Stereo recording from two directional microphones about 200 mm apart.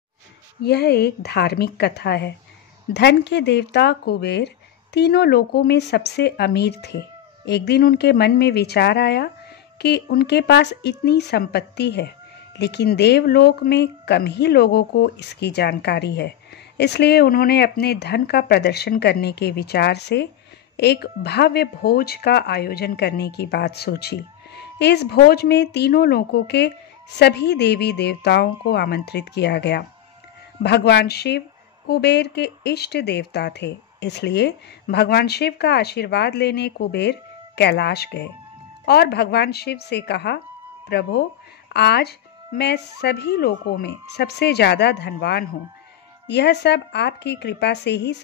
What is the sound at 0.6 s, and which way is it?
Speech, 55° left (ahead or behind).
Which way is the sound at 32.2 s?
55° left (ahead or behind).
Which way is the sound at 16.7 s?
55° left (ahead or behind).